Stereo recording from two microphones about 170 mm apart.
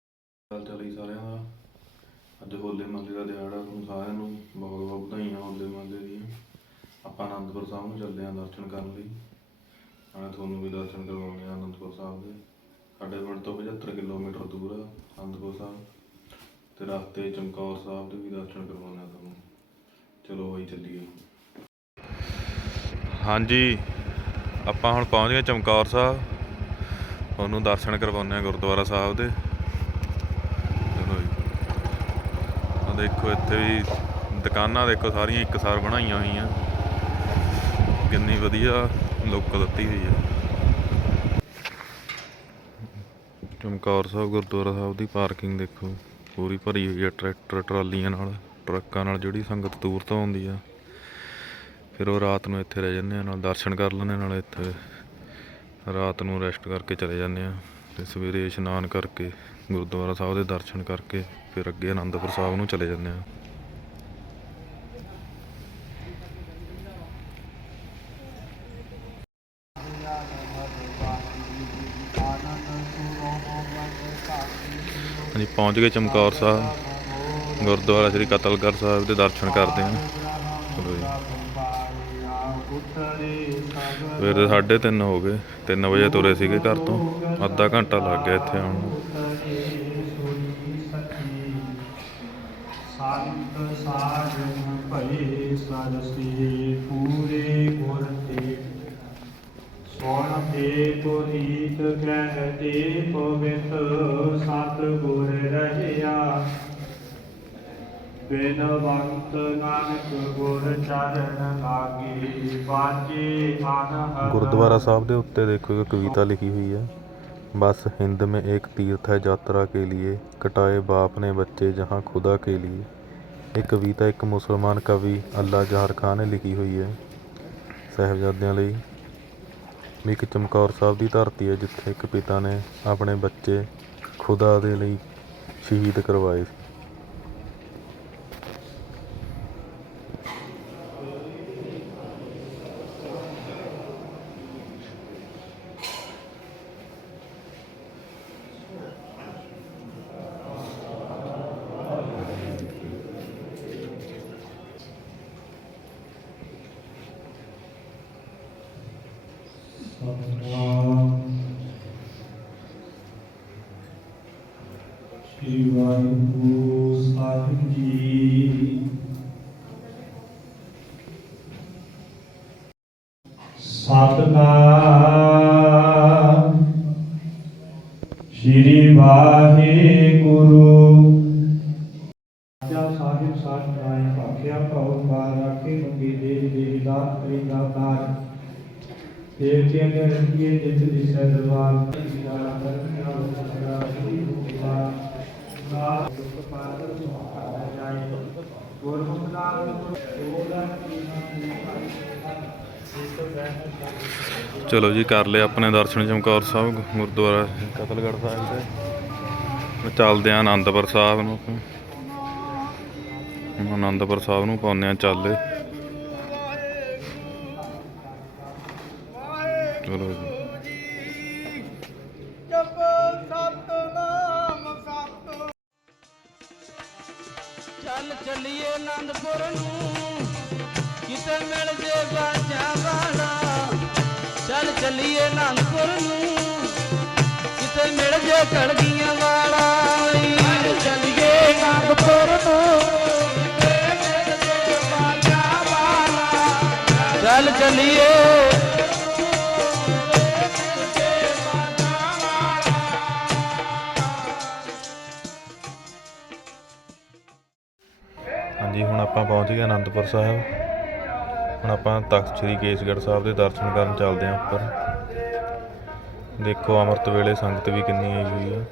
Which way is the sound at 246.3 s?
Centre (ahead or behind).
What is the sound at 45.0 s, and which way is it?
Speech, 5° left (ahead or behind).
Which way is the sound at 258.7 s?
15° right (ahead or behind).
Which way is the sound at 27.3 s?
15° left (ahead or behind).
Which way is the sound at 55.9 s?
5° left (ahead or behind).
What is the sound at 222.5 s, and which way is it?
Music, 15° left (ahead or behind).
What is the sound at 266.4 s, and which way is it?
Speech, 10° right (ahead or behind).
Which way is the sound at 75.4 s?
Centre (ahead or behind).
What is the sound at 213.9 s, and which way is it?
Speech, 10° left (ahead or behind).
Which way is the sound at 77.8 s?
5° left (ahead or behind).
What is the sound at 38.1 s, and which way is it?
Speech, 15° left (ahead or behind).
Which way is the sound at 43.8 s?
Centre (ahead or behind).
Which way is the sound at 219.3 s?
40° left (ahead or behind).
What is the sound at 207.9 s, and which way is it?
Speech, 15° left (ahead or behind).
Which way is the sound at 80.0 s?
50° left (ahead or behind).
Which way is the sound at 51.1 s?
15° left (ahead or behind).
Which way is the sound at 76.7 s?
75° left (ahead or behind).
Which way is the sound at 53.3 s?
10° left (ahead or behind).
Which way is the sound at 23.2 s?
10° left (ahead or behind).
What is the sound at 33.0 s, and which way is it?
Speech, 15° left (ahead or behind).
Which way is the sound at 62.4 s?
5° left (ahead or behind).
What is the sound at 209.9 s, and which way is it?
Speech, 15° left (ahead or behind).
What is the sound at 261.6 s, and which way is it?
Speech, 5° right (ahead or behind).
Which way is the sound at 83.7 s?
10° left (ahead or behind).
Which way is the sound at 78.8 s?
5° right (ahead or behind).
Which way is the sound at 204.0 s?
10° left (ahead or behind).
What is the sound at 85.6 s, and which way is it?
Speech, 10° left (ahead or behind).